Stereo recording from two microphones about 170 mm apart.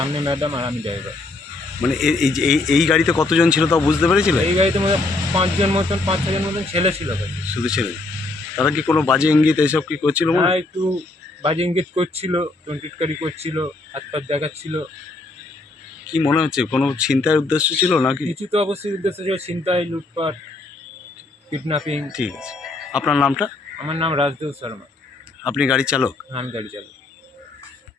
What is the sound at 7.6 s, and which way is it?
A man's voice, 5° right (ahead or behind).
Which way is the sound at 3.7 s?
15° left (ahead or behind).